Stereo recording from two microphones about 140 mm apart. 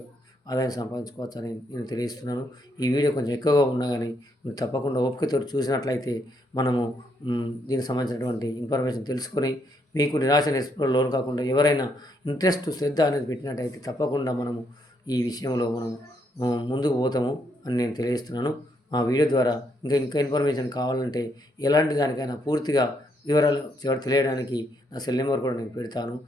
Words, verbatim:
ఆదాయం సంపాదించుకోవచ్చని నేను తెలియజేస్తున్నాను. ఈ వీడియో కొంచెం ఎక్కువగా ఉన్నా కానీ మీరు తప్పకుండా ఓపికతో చూసినట్లయితే మనము దీనికి సంబంధించినటువంటి ఇన్ఫర్మేషన్ తెలుసుకొని మీకు నిరాశ నిస్పృహ లోను కాకుండా ఎవరైనా ఇంట్రెస్ట్ శ్రద్ధ అనేది పెట్టినట్టయితే తప్పకుండా మనము ఈ విషయంలో మనం ముందుకు పోతాము అని నేను తెలియజేస్తున్నాను. మా వీడియో ద్వారా ఇంకా ఇంకా ఇన్ఫర్మేషన్ కావాలంటే ఎలాంటి దానికైనా పూర్తిగా వివరాలు చివరి తెలియడానికి నా సెల్ నెంబర్ కూడా నేను పెడతాను.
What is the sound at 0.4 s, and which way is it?
Speech, 25° left (ahead or behind).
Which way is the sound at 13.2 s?
25° left (ahead or behind).